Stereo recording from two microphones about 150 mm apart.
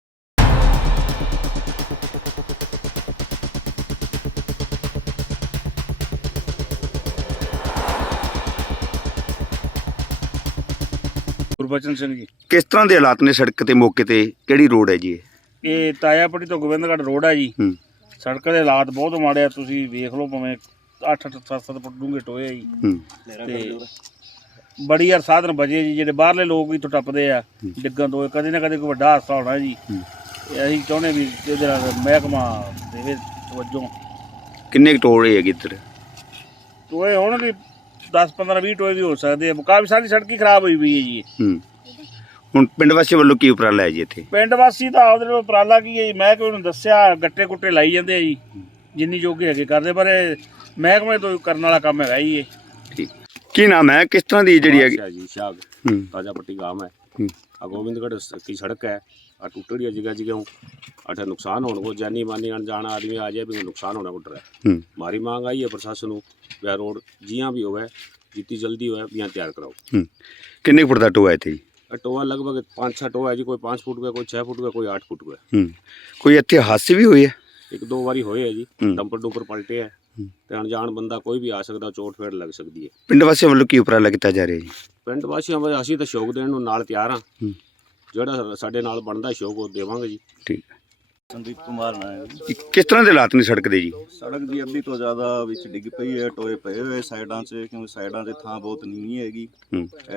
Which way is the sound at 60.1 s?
35° right (ahead or behind).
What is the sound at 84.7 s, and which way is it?
Speech, 40° right (ahead or behind).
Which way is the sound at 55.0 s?
35° right (ahead or behind).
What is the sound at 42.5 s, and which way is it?
Speech, 5° left (ahead or behind).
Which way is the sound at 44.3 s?
25° right (ahead or behind).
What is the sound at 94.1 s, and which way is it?
Speech, 40° right (ahead or behind).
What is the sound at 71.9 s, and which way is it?
Speech, 40° right (ahead or behind).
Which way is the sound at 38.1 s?
40° right (ahead or behind).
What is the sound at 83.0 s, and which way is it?
Speech, centre (ahead or behind).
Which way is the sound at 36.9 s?
25° right (ahead or behind).